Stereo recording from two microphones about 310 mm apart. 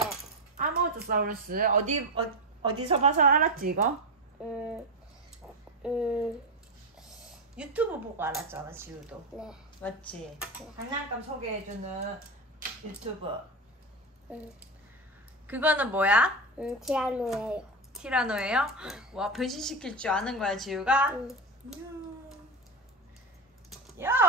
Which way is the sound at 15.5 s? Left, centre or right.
Centre.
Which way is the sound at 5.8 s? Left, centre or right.
Centre.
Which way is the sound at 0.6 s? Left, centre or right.
Right.